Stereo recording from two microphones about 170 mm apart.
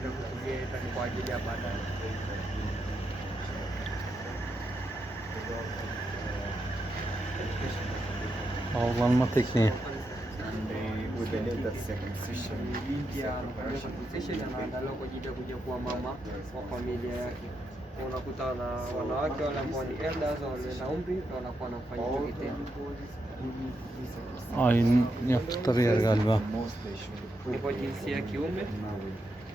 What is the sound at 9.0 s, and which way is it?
Speech, 20° left (ahead or behind).